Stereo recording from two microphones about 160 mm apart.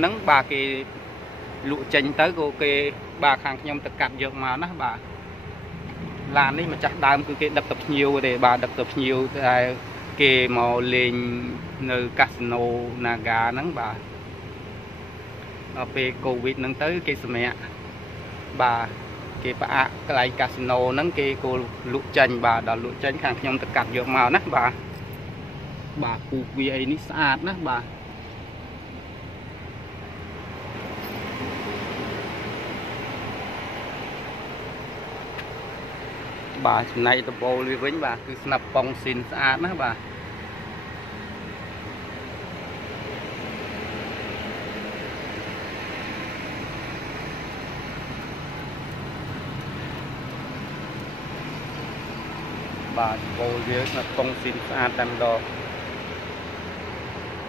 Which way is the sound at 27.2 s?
15° right (ahead or behind).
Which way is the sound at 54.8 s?
20° left (ahead or behind).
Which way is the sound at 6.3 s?
10° right (ahead or behind).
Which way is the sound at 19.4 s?
5° right (ahead or behind).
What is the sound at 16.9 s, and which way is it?
Speech, 10° left (ahead or behind).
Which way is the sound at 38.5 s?
10° left (ahead or behind).